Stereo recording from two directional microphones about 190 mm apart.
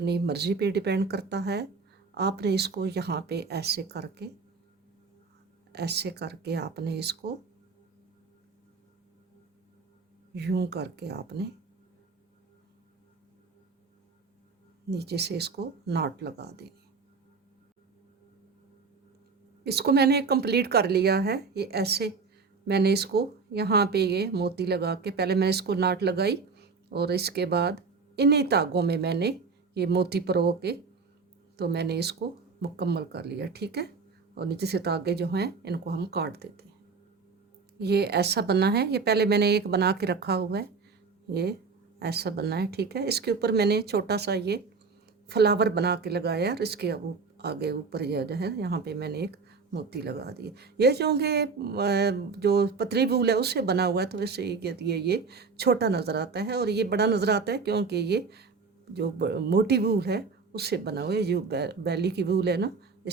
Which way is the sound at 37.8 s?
60° right (ahead or behind).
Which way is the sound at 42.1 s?
60° right (ahead or behind).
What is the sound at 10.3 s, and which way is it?
Speech, 60° right (ahead or behind).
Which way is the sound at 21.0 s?
55° right (ahead or behind).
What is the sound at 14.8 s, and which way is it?
Speech, 60° right (ahead or behind).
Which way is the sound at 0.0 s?
60° right (ahead or behind).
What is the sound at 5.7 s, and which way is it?
Speech, 60° right (ahead or behind).